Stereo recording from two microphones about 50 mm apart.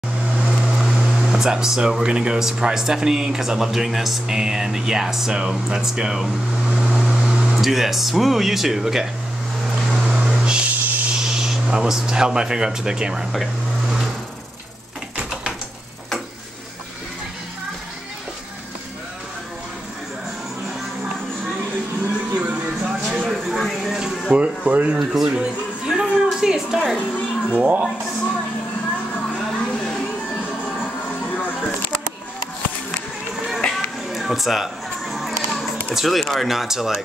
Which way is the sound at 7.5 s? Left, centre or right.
Centre.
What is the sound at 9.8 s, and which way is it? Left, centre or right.
Vehicle, centre.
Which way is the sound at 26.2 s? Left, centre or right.
Centre.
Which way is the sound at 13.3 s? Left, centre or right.
Centre.